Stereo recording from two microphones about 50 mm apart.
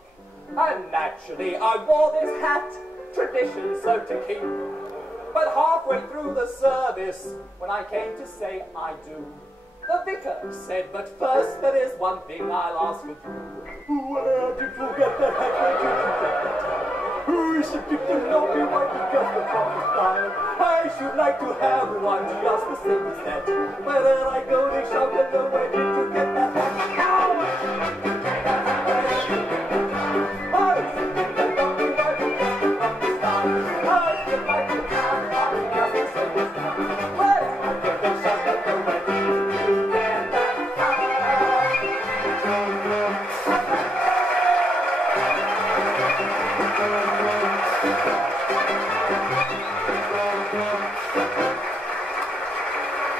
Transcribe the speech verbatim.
And naturally I wore this hat, tradition so to keep. But halfway through the service, when I came to say I do, the vicar said, but first there is one thing I'll ask of you. Where did you get the hat? Where did you get the hat? Who should you to know me when you just the proper style? I should like to have one just the same as that. Wherever I go they shout and know, where did you get that hat? How?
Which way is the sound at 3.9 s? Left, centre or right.
Centre.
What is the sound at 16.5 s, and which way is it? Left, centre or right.
Music, left.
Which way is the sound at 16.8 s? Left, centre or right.
Centre.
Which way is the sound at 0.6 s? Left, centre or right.
Centre.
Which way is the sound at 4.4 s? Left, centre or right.
Left.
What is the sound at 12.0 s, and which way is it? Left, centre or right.
Speech, centre.